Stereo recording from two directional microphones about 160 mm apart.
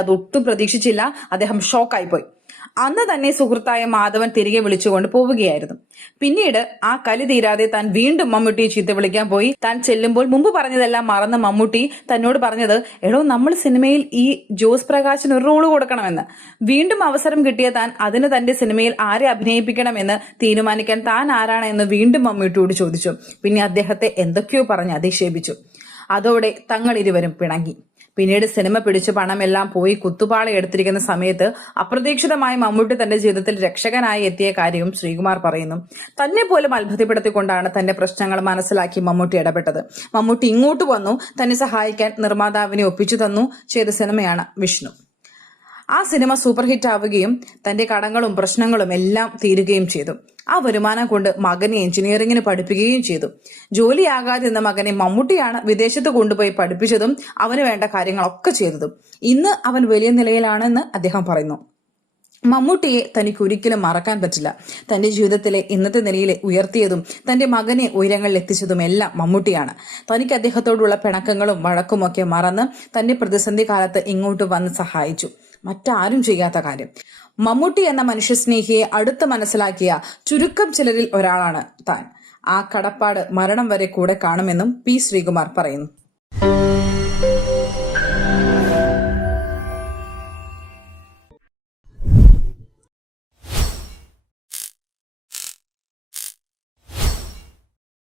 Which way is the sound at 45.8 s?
15° left (ahead or behind).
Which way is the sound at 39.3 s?
20° left (ahead or behind).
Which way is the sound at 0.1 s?
10° left (ahead or behind).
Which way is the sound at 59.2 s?
20° left (ahead or behind).